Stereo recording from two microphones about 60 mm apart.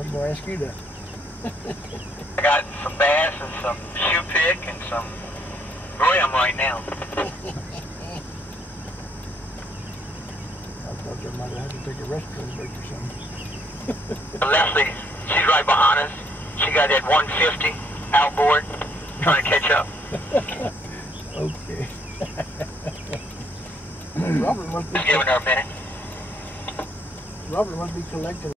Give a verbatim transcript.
I'm gonna ask you that. I got some bass and some shoe pick and some brim right now. I thought they might have to take a restroom break or something. Leslie, she's right behind us. She got that one fifty outboard, trying to catch up. Okay. Robert must be. Just giving her a minute. Robert must be collecting.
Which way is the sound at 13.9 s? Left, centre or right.
Left.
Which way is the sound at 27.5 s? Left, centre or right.
Left.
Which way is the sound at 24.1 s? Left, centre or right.
Left.